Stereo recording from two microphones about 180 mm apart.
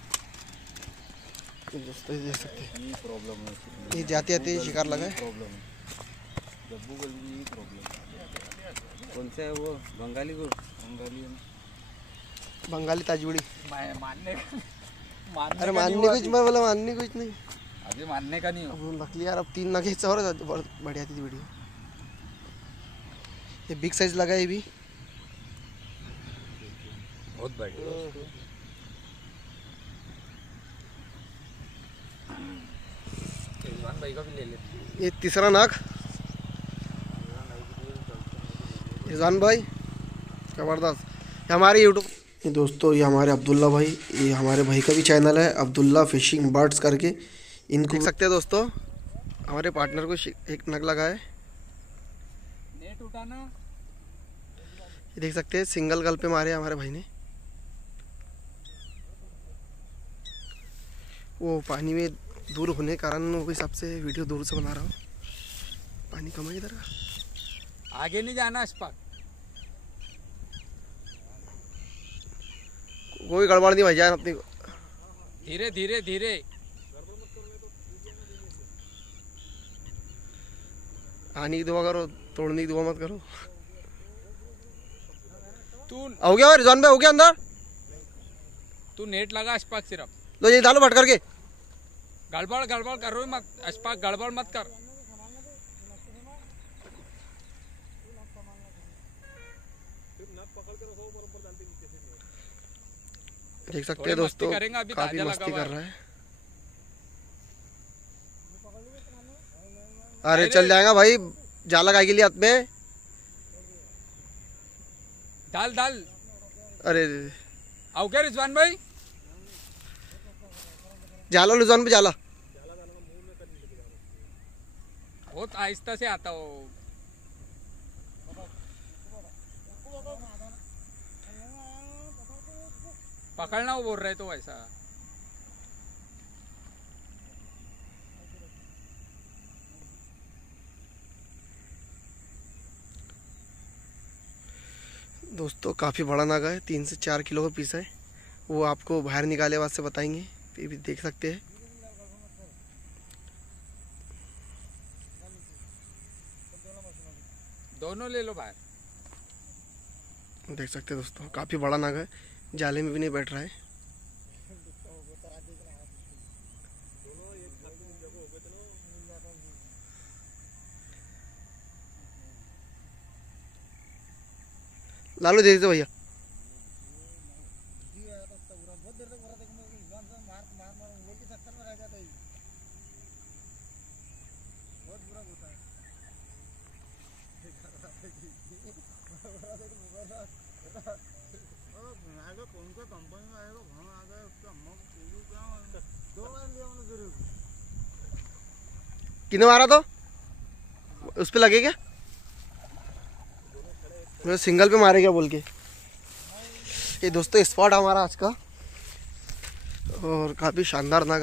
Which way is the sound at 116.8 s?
Centre (ahead or behind).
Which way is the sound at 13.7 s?
20° right (ahead or behind).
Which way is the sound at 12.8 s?
Centre (ahead or behind).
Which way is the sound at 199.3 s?
5° right (ahead or behind).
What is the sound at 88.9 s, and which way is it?
Speech, 25° right (ahead or behind).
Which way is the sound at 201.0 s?
5° right (ahead or behind).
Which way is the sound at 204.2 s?
Centre (ahead or behind).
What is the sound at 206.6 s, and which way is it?
Speech, 5° right (ahead or behind).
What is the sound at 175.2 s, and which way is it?
A man's voice, centre (ahead or behind).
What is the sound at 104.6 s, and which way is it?
Speech, 25° right (ahead or behind).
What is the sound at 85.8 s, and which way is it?
Speech, 25° right (ahead or behind).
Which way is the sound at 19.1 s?
20° left (ahead or behind).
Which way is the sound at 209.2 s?
5° right (ahead or behind).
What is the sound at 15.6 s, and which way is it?
Speech, 5° left (ahead or behind).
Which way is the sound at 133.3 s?
25° right (ahead or behind).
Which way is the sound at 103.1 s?
5° right (ahead or behind).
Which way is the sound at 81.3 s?
5° right (ahead or behind).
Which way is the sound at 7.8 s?
10° right (ahead or behind).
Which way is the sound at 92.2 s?
25° right (ahead or behind).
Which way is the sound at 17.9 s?
20° right (ahead or behind).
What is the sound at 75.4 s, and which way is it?
Speech, 25° right (ahead or behind).